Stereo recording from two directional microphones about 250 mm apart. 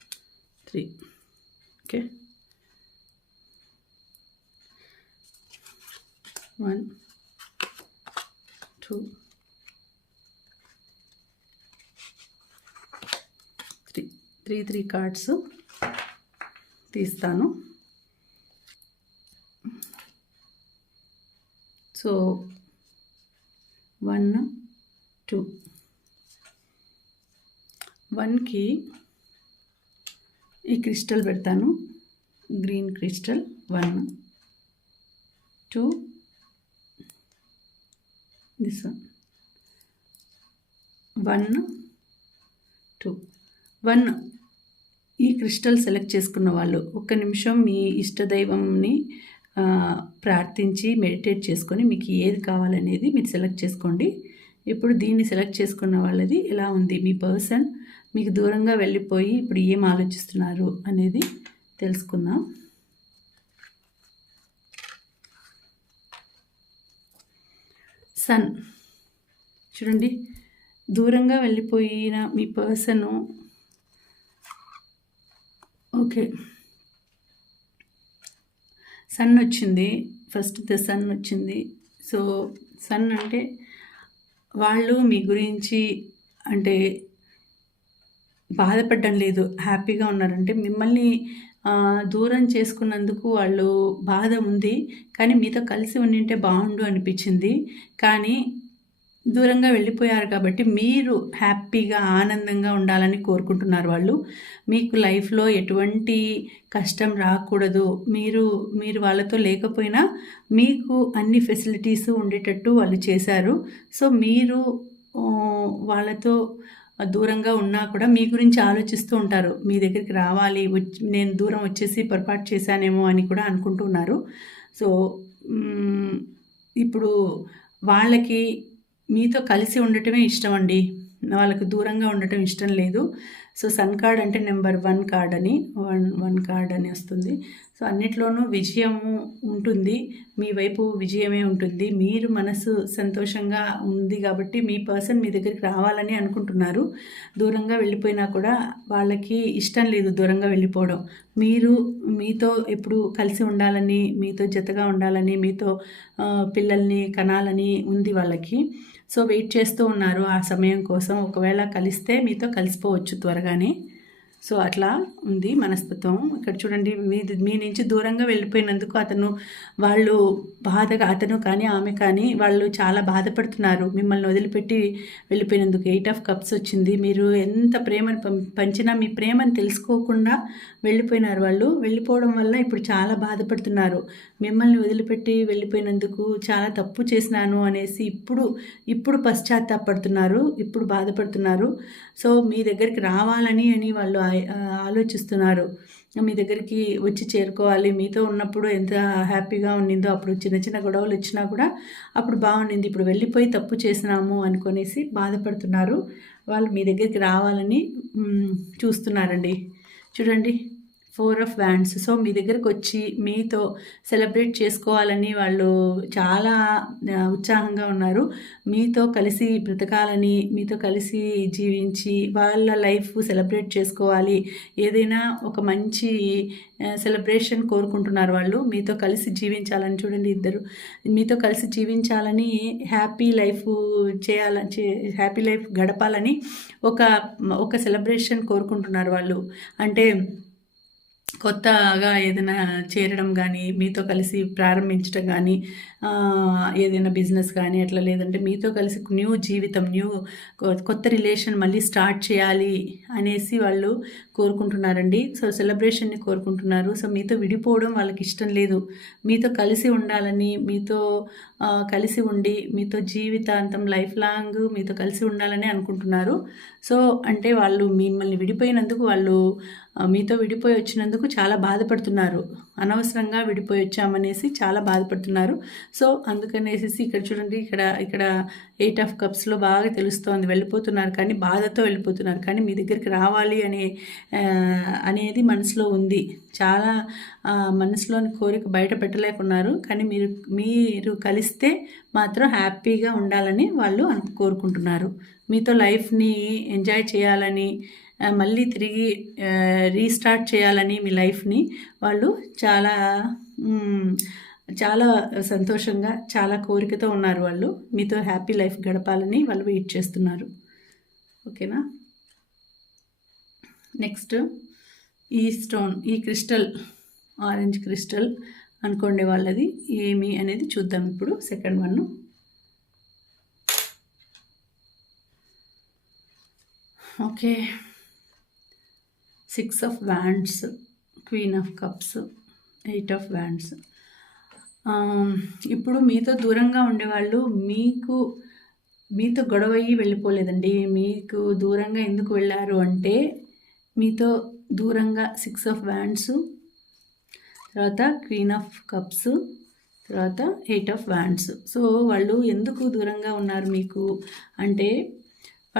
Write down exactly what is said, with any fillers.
three. Okay, one, two, three. three three cards తీస్తాను. So one two, వన్కి ఈ crystal పెడతాను, green crystal. One two, this one. One two, one. ఈ crystal select చేసుకున్న వాళ్ళు ఒక్క నిమిషం మీ ఇష్టదైవంని ప్రార్థించి మెడిటేట్ చేసుకొని మీకు ఏది కావాలనేది మీరు సెలెక్ట్ చేసుకోండి. ఇప్పుడు దీన్ని సెలెక్ట్ చేసుకున్న వాళ్ళది ఎలా ఉంది, మీ పర్సన్ మీకు దూరంగా వెళ్ళిపోయి ఇప్పుడు ఏం ఆలోచిస్తున్నారు అనేది తెలుసుకుందాం. సన్ చూడండి, దూరంగా వెళ్ళిపోయిన మీ పర్సను ఓకే సన్ వచ్చింది, ఫస్ట్ ద సన్ వచ్చింది. సో సన్ అంటే వాళ్ళు మీ గురించి అంటే బాధపడడం లేదు, హ్యాపీగా ఉన్నారంటే మిమ్మల్ని దూరం చేసుకున్నందుకు వాళ్ళు బాధ ఉంది, కానీ మీతో కలిసి ఉండింటే బాగుండు అనిపించింది. కానీ దూరంగా వెళ్ళిపోయారు కాబట్టి మీరు హ్యాపీగా ఆనందంగా ఉండాలని కోరుకుంటున్నారు. వాళ్ళు మీకు లైఫ్లో ఎటువంటి కష్టం రాకూడదు, మీరు మీరు వాళ్ళతో లేకపోయినా మీకు అన్ని ఫెసిలిటీస్ ఉండేటట్టు వాళ్ళు చేశారు. సో మీరు వాళ్ళతో దూరంగా ఉన్నా కూడా మీ గురించి ఆలోచిస్తూ ఉంటారు, మీ దగ్గరికి రావాలి, నేను దూరం వచ్చేసి పొరపాటు చేశానేమో అని కూడా అనుకుంటున్నారు. సో ఇప్పుడు వాళ్ళకి మీతో కలిసి ఉండటమే ఇష్టం అండి, వాళ్ళకి దూరంగా ఉండటం ఇష్టం లేదు. సో సన్ కార్డ్ అంటే నెంబర్ వన్ కార్డ్ అని వన్ వన్ కార్డ్ అని వస్తుంది. సో అన్నిట్లోనూ విజయము ఉంటుంది, మీ వైపు విజయమే ఉంటుంది. మీరు మనసు సంతోషంగా ఉంది కాబట్టి మీ పర్సన్ మీ దగ్గరికి రావాలని అనుకుంటున్నారు. దూరంగా వెళ్ళిపోయినా కూడా వాళ్ళకి ఇష్టం లేదు దూరంగా వెళ్ళిపోవడం. మీరు మీతో ఎప్పుడు కలిసి ఉండాలని, మీతో జతగా ఉండాలని, మీతో పిల్లల్ని కనాలని ఉంది వాళ్ళకి. సో వెయిట్ చేస్తూ ఉన్నారు ఆ సమయం కోసం. ఒకవేళ కలిస్తే మీతో కలిసిపోవచ్చు త్వరగానే. సో అట్లా ఉంది మనస్తత్వం. ఇక్కడ చూడండి, మీ మీ నుంచి దూరంగా వెళ్ళిపోయినందుకు అతను వాళ్ళు బాధగా అతను కానీ ఆమె కానీ వాళ్ళు చాలా బాధపడుతున్నారు మిమ్మల్ని వదిలిపెట్టి వెళ్ళిపోయినందుకు. ఎయిట్ ఆఫ్ కప్స్ వచ్చింది. మీరు ఎంత ప్రేమను పంచినా మీ ప్రేమను తెలుసుకోకుండా వెళ్ళిపోయినారు వాళ్ళు. వెళ్ళిపోవడం వల్ల ఇప్పుడు చాలా బాధపడుతున్నారు. మిమ్మల్ని వదిలిపెట్టి వెళ్ళిపోయినందుకు చాలా తప్పు చేసినాను అనేసి ఇప్పుడు ఇప్పుడు పశ్చాత్తాపడుతున్నారు, ఇప్పుడు బాధపడుతున్నారు. సో మీ దగ్గరికి రావాలని అని వాళ్ళు ఆలోచిస్తున్నారు. మీ దగ్గరికి వచ్చి చేరుకోవాలి. మీతో ఉన్నప్పుడు ఎంత హ్యాపీగా ఉండిందో, అప్పుడు చిన్న చిన్న గొడవలు వచ్చినా కూడా అప్పుడు బాగుండింది, ఇప్పుడు వెళ్ళిపోయి తప్పు చేసినాము అనుకునేసి బాధపడుతున్నారు. వాళ్ళు మీ దగ్గరికి రావాలని చూస్తున్నారండి. చూడండి, ఫోర్ ఆఫ్ వ్యాండ్స్. సో మీ దగ్గరకు వచ్చి మీతో సెలబ్రేట్ చేసుకోవాలని వాళ్ళు చాలా ఉత్సాహంగా ఉన్నారు. మీతో కలిసి బ్రతకాలని, మీతో కలిసి జీవించి వాళ్ళ లైఫ్ సెలబ్రేట్ చేసుకోవాలి, ఏదైనా ఒక మంచి సెలబ్రేషన్ కోరుకుంటున్నారు వాళ్ళు. మీతో కలిసి జీవించాలని, చూడండి ఇద్దరు మీతో కలిసి జీవించాలని, హ్యాపీ లైఫ్ చేయాలని, హ్యాపీ లైఫ్ గడపాలని ఒక ఒక సెలబ్రేషన్ కోరుకుంటున్నారు వాళ్ళు. అంటే కొత్తగా ఏదైనా చేరడం కానీ, మీతో కలిసి ప్రారంభించడం కానీ, ఏదైనా బిజినెస్ కానీ అట్లా, లేదంటే మీతో కలిసి న్యూ జీవితం, న్యూ కొత్త రిలేషన్ మళ్ళీ స్టార్ట్ చేయాలి అనేసి వాళ్ళు కోరుకుంటున్నారండి. సో సెలబ్రేషన్ని కోరుకుంటున్నారు. సో మీతో విడిపోవడం వాళ్ళకి ఇష్టం లేదు, మీతో కలిసి ఉండాలని, మీతో కలిసి ఉండి మీతో జీవితాంతం లైఫ్ లాంగ్ మీతో కలిసి ఉండాలని అనుకుంటున్నారు. సో అంటే వాళ్ళు మిమ్మల్ని విడిపోయినందుకు, వాళ్ళు మీతో విడిపోయి వచ్చినందుకు చాలా బాధపడుతున్నారు. అనవసరంగా విడిపోయి వచ్చామనేసి చాలా బాధపడుతున్నారు. సో అందుకనేసి ఇక్కడ చూడండి, ఇక్కడ ఇక్కడ ఎయిట్ ఆఫ్ కప్స్లో బాగా తెలుస్తోంది. వెళ్ళిపోతున్నారు కానీ బాధతో వెళ్ళిపోతున్నారు, కానీ మీ దగ్గరికి రావాలి అనే అనేది మనసులో ఉంది. చాలా మనసులోని కోరిక బయట పెట్టలేకున్నారు, కానీ మీరు మీరు కలిస్తే మాత్రం హ్యాపీగా ఉండాలని వాళ్ళు కోరుకుంటున్నారు. మీతో లైఫ్ని ఎంజాయ్ చేయాలని, మళ్ళీ తిరిగి రీస్టార్ట్ చేయాలని మీ లైఫ్ని వాళ్ళు చాలా చాలా సంతోషంగా, చాలా కోరికతో ఉన్నారు. వాళ్ళు మీతో హ్యాపీ లైఫ్ గడపాలని వాళ్ళు వెయిట్ చేస్తున్నారు. ఓకేనా. నెక్స్ట్ ఈ స్టోన్, ఈ క్రిస్టల్, ఆరెంజ్ క్రిస్టల్ అనుకోండి వాళ్ళది ఏమి అనేది చూద్దాం ఇప్పుడు. Second one, okay, six of wands, queen of cups, eight of wands. ఇప్పుడు మీతో దూరంగా ఉండేవాళ్ళు మీకు మీతో గొడవయ్యి వెళ్ళిపోలేదండి. మీకు దూరంగా ఎందుకు వెళ్ళారు అంటే, మీతో దూరంగా సిక్స్ ఆఫ్ వ్యాండ్స్, తర్వాత క్వీన్ ఆఫ్ కప్స్, తర్వాత ఎయిట్ ఆఫ్ వ్యాండ్స్. సో వాళ్ళు ఎందుకు దూరంగా ఉన్నారు మీకు అంటే,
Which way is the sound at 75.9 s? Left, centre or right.
Left.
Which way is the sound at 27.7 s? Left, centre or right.
Left.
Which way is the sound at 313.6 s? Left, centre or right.
Left.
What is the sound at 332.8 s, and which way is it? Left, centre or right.
Speech, left.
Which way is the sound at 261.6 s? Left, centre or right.
Left.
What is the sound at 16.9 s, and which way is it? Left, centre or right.
Speech, left.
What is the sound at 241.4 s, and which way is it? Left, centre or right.
A woman's voice, left.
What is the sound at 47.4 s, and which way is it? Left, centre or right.
Speech, left.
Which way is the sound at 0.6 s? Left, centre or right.
Left.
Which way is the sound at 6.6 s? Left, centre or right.
Left.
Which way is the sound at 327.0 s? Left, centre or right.
Left.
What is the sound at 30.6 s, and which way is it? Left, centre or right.
Speech, left.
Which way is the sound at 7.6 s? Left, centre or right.
Centre.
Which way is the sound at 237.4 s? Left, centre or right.
Left.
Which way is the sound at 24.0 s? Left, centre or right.
Left.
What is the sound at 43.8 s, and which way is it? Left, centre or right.
Speech, left.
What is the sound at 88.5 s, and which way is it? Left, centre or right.
A woman's voice, left.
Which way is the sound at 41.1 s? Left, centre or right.
Left.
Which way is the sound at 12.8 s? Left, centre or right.
Centre.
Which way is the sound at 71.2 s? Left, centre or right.
Left.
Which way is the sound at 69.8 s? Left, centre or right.
Left.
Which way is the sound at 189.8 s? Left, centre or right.
Left.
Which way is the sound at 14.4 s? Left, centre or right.
Left.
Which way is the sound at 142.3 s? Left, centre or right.
Left.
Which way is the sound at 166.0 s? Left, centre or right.
Left.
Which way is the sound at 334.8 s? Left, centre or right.
Left.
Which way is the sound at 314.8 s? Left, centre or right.
Left.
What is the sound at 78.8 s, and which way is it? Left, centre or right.
A woman's voice, left.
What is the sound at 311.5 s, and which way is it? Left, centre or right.
Speech, left.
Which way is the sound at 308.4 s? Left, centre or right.
Left.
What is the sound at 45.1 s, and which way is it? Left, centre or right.
Speech, left.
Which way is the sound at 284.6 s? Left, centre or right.
Left.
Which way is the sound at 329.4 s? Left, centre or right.
Left.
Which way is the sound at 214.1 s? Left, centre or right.
Left.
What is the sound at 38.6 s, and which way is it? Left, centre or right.
Speech, left.